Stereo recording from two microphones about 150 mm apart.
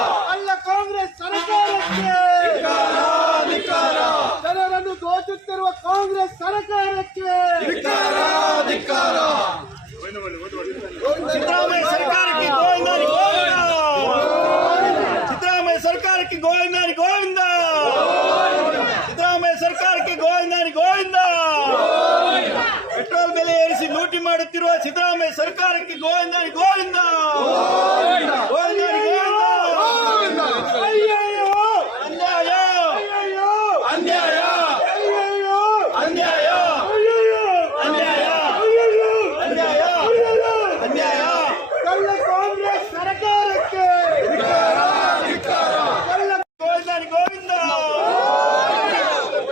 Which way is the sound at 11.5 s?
20° left (ahead or behind).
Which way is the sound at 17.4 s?
20° left (ahead or behind).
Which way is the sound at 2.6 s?
15° left (ahead or behind).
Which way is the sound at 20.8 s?
15° left (ahead or behind).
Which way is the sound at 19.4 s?
50° left (ahead or behind).